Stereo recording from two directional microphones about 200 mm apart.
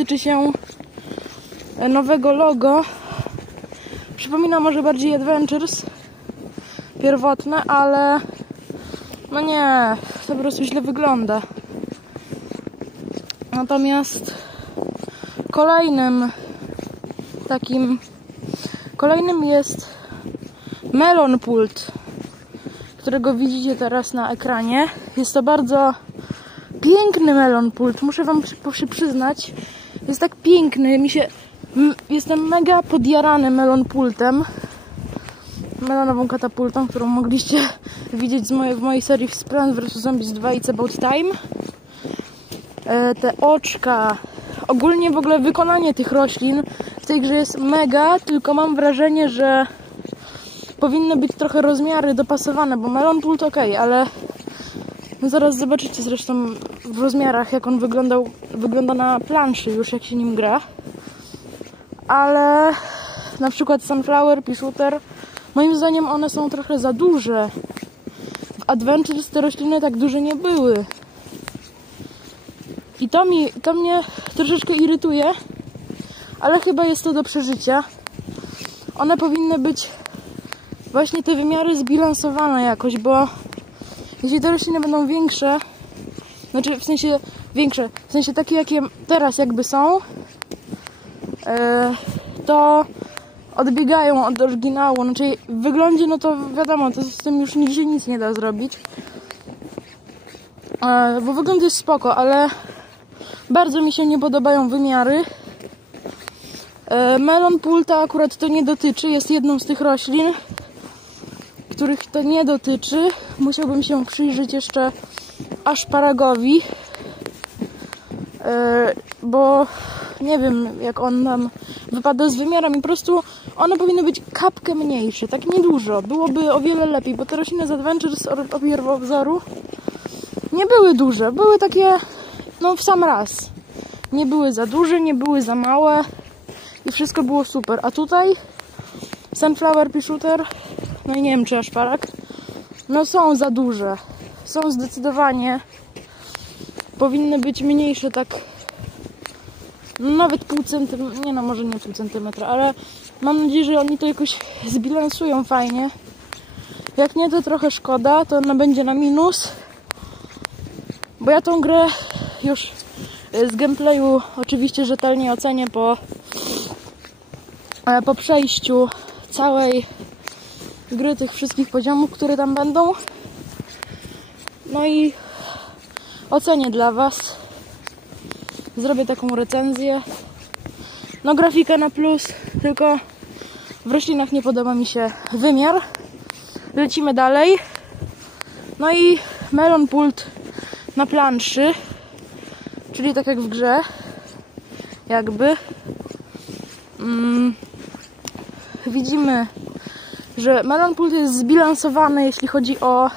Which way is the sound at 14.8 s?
40° left (ahead or behind).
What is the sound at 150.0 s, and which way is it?
Speech, 25° right (ahead or behind).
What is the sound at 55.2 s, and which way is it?
Speech, 25° right (ahead or behind).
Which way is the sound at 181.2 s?
25° right (ahead or behind).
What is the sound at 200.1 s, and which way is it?
Speech, 25° right (ahead or behind).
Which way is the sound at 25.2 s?
25° right (ahead or behind).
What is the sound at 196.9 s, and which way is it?
Speech, 30° right (ahead or behind).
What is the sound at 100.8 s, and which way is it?
A woman's voice, 20° right (ahead or behind).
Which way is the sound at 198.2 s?
25° right (ahead or behind).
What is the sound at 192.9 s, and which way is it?
Speech, 25° right (ahead or behind).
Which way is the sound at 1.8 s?
30° right (ahead or behind).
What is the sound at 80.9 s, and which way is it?
Speech, 25° right (ahead or behind).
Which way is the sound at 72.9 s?
25° right (ahead or behind).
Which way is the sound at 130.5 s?
15° right (ahead or behind).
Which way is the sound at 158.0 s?
20° right (ahead or behind).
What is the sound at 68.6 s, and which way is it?
Speech, 25° right (ahead or behind).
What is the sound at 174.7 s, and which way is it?
Speech, 40° right (ahead or behind).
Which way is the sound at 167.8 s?
20° right (ahead or behind).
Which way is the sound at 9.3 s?
25° right (ahead or behind).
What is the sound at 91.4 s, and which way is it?
A woman's voice, 15° right (ahead or behind).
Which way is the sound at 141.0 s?
35° right (ahead or behind).